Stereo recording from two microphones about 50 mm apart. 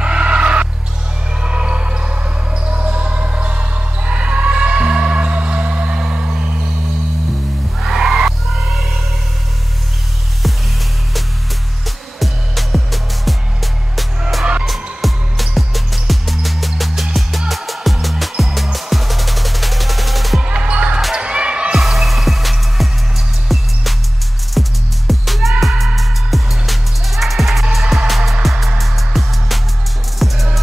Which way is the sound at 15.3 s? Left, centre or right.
Centre.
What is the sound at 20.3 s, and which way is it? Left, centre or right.
Basketball bounce, right.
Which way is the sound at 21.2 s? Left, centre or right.
Right.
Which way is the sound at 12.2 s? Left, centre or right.
Centre.